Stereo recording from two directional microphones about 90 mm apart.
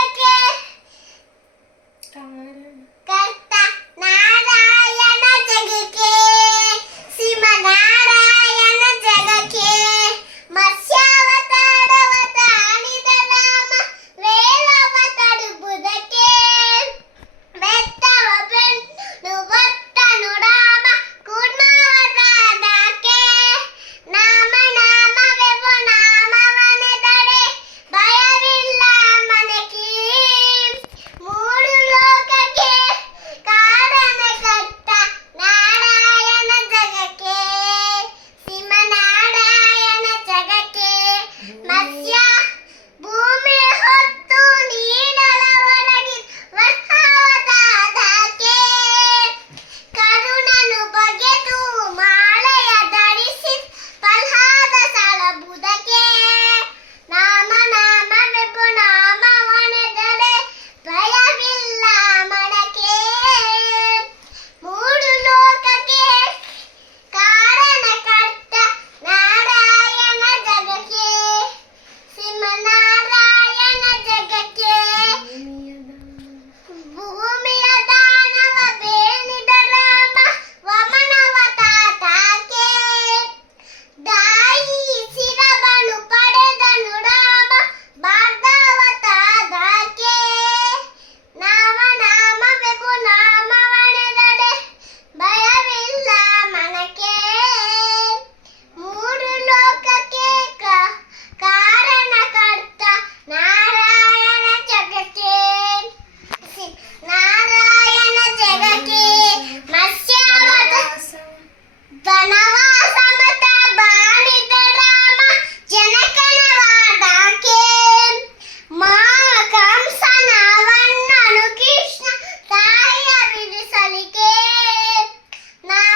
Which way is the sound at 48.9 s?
40° right (ahead or behind).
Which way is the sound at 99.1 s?
40° right (ahead or behind).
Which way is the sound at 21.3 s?
50° right (ahead or behind).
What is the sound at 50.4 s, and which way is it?
Child singing, 55° right (ahead or behind).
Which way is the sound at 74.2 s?
40° right (ahead or behind).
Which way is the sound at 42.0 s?
55° right (ahead or behind).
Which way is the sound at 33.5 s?
30° right (ahead or behind).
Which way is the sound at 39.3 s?
50° right (ahead or behind).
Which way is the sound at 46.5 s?
40° right (ahead or behind).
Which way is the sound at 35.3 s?
50° right (ahead or behind).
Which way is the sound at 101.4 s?
45° right (ahead or behind).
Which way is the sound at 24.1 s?
45° right (ahead or behind).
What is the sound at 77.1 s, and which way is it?
Child singing, 40° right (ahead or behind).